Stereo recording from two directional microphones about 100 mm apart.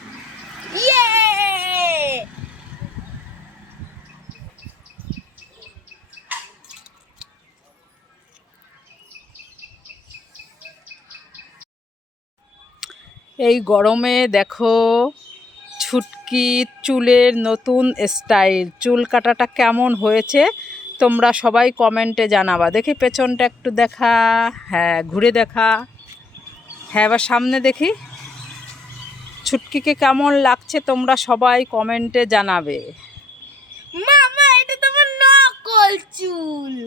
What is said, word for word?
Yay! এই গরমে দেখো ছুটকি চুলের নতুন স্টাইল, চুল কাটাটা কেমন হয়েছে তোমরা সবাই কমেন্টে জানাবা। দেখি পেছনটা একটু দেখা, হ্যাঁ ঘুরে দেখা, হ্যাঁ এবার সামনে দেখি। ছুটকিকে কেমন লাগছে তোমরা সবাই কমেন্টে জানাবে। মামা এটা তোমার নকল চুল।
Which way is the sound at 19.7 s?
20° right (ahead or behind).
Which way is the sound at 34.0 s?
45° right (ahead or behind).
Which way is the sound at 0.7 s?
30° right (ahead or behind).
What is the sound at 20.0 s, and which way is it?
Speech, 5° right (ahead or behind).